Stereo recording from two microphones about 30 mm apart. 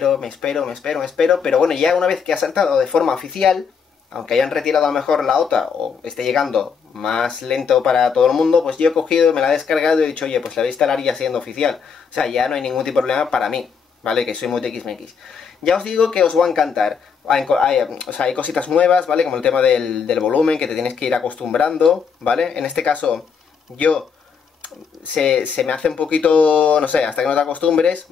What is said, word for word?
me espero, me espero, me espero, pero bueno, ya una vez que ha saltado de forma oficial, aunque hayan retirado a lo mejor la O T A o esté llegando más lento para todo el mundo, pues yo he cogido, me la he descargado y he dicho, oye, pues la voy a instalar ya siendo oficial. O sea, ya no hay ningún tipo de problema para mí, ¿vale? Que soy muy tiquismiquis. Ya os digo que os va a encantar. Hay, hay, o sea, hay cositas nuevas, ¿vale? Como el tema del, del volumen, que te tienes que ir acostumbrando, ¿vale? En este caso, yo... Se, se me hace un poquito, no sé, hasta que no te acostumbres,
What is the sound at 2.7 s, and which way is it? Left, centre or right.
Speech, centre.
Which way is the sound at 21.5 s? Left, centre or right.
Left.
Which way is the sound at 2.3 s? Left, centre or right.
Centre.